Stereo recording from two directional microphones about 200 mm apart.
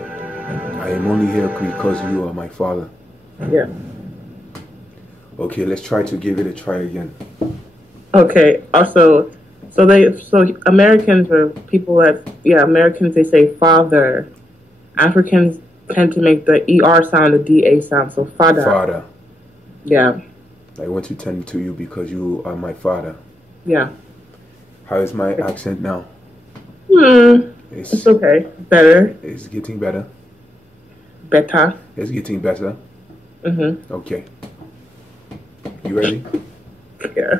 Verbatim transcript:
I am only here because you are my father. Yeah. Okay, let's try to give it a try again. Okay. Also, so they, so Americans or people that, yeah, Americans, they say father. Africans tend to make the E R sound, the D A sound, so father. Father. Yeah. I want to tend to you because you are my father. Yeah. How is my accent now? Hmm. It's, it's okay. Better. It's getting better. Better. It's getting better. Mm-hmm. Okay. You ready? Yeah.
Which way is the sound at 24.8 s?
10° left (ahead or behind).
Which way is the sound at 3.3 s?
10° right (ahead or behind).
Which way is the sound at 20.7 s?
5° left (ahead or behind).